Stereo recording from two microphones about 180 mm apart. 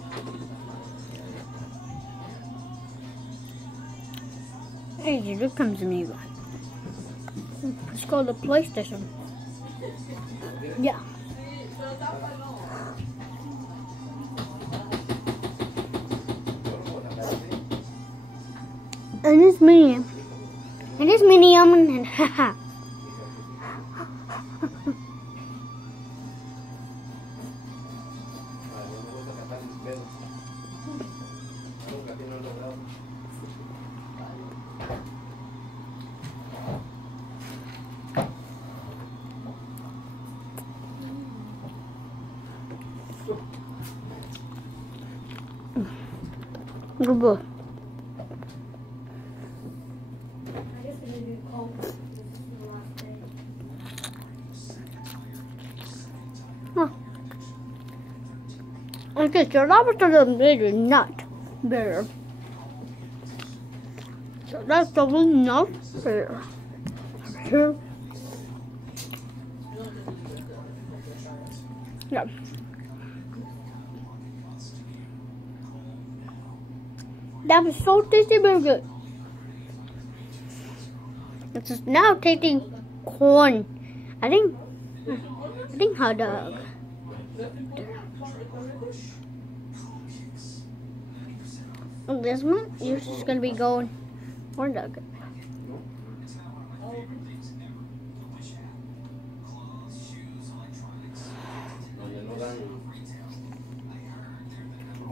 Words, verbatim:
Hey, look comes to me. It's called a PlayStation. Yeah. And this mini, and this mini almond, and haha. Good boy. Huh. Okay, so that was a little bit not better. So that's a little not better. Here. Yeah. That was so tasty, very good. It's now tasting corn. I think, I think hot dog. And this one, you're just gonna be going corn dog.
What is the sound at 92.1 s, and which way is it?
A woman's voice, 5° left (ahead or behind).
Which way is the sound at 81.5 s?
Centre (ahead or behind).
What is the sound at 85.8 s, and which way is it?
A woman's voice, 10° left (ahead or behind).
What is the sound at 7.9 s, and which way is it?
A woman's voice, 5° left (ahead or behind).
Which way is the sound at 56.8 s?
5° right (ahead or behind).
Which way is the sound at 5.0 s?
10° left (ahead or behind).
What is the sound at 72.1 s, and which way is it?
Speech, 10° left (ahead or behind).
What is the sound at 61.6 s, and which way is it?
Speech, 10° right (ahead or behind).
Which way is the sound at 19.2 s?
15° right (ahead or behind).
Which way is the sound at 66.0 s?
10° right (ahead or behind).